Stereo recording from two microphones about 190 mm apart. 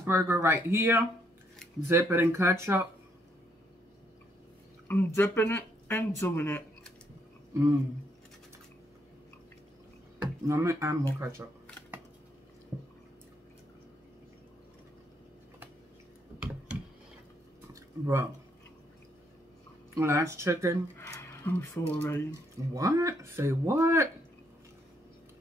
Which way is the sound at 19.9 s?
15° right (ahead or behind).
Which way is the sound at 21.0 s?
10° left (ahead or behind).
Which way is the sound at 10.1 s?
15° right (ahead or behind).